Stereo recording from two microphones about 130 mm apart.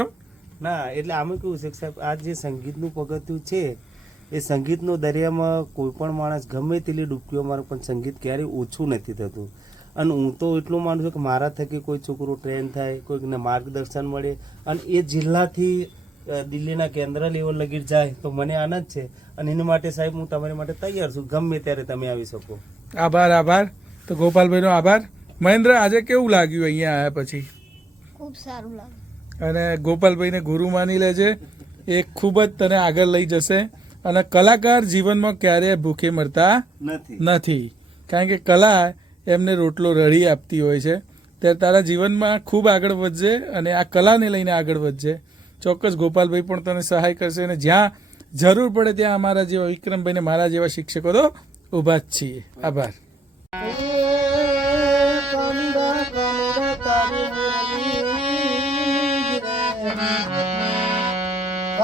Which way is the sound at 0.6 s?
15° right (ahead or behind).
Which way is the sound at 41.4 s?
35° right (ahead or behind).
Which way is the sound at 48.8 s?
50° right (ahead or behind).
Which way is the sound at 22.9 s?
10° right (ahead or behind).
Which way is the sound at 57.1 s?
45° right (ahead or behind).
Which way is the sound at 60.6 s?
45° right (ahead or behind).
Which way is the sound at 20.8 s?
20° right (ahead or behind).